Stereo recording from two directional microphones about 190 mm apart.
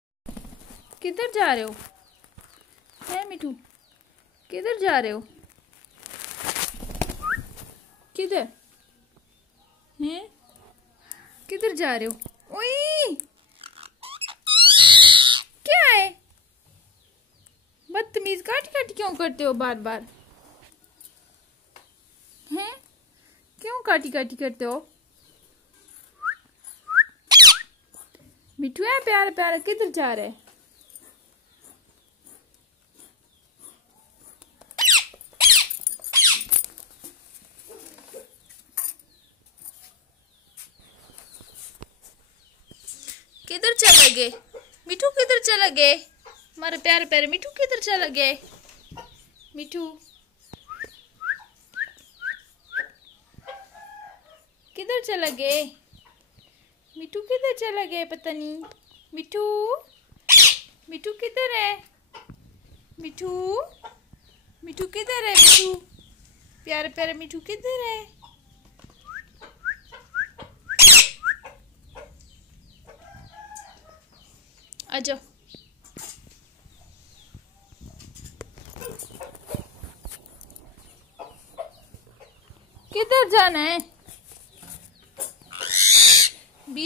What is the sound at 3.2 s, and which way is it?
Speech, 5° right (ahead or behind).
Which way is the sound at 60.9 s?
10° right (ahead or behind).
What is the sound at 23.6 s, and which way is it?
A woman's voice, 10° right (ahead or behind).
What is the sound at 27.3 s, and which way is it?
Squeak, 20° right (ahead or behind).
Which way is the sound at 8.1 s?
10° right (ahead or behind).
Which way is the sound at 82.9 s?
25° right (ahead or behind).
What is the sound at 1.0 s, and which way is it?
Speech, centre (ahead or behind).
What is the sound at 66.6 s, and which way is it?
Speech, 10° right (ahead or behind).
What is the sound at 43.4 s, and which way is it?
A woman's voice, 15° right (ahead or behind).